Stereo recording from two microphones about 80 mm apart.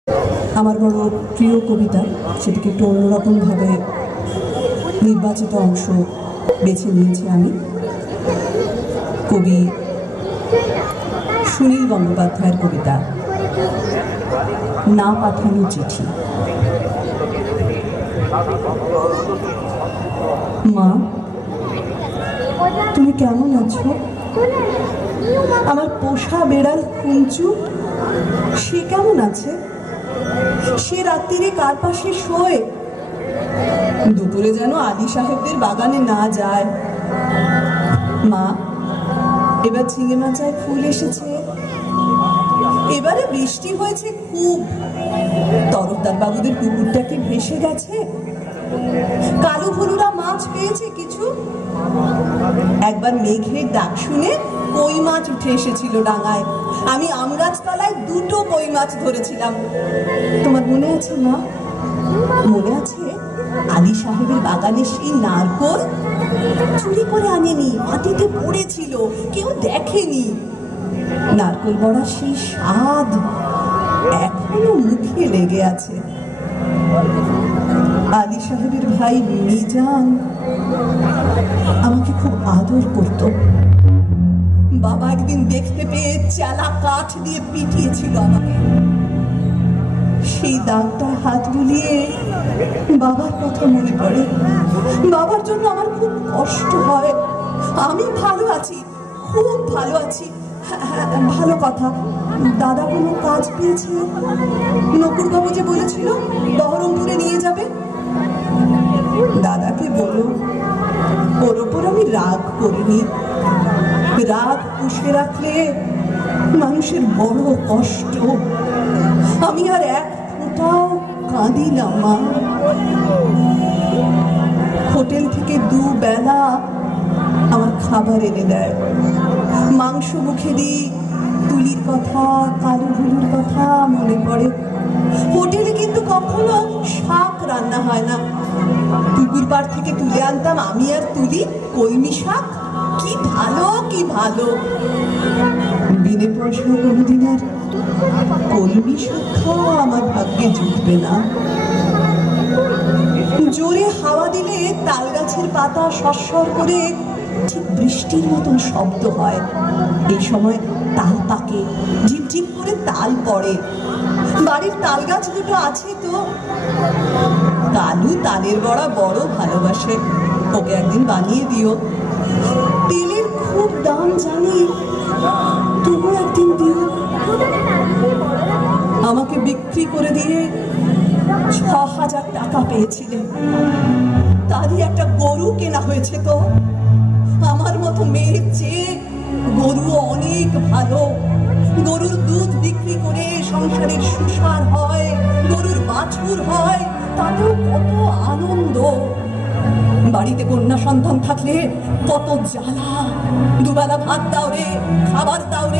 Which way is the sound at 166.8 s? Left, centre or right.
Right.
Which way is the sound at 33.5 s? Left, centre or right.
Right.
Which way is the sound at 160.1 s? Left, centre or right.
Right.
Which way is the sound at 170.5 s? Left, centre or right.
Centre.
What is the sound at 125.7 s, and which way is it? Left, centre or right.
Speech, right.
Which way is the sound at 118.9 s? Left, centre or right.
Right.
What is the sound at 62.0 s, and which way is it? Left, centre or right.
Music, right.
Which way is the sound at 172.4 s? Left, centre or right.
Right.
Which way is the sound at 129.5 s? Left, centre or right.
Right.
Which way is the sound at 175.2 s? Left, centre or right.
Right.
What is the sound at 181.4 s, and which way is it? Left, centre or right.
A woman's voice, right.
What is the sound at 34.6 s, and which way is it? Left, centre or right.
Speech, right.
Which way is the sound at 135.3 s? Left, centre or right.
Right.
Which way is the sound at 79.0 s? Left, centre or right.
Right.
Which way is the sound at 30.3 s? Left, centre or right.
Right.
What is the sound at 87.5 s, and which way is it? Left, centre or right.
Speech, right.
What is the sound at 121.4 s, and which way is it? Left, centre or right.
Speech, right.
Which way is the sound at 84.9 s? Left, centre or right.
Right.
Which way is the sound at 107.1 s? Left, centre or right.
Right.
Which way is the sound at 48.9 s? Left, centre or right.
Right.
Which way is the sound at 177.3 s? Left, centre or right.
Right.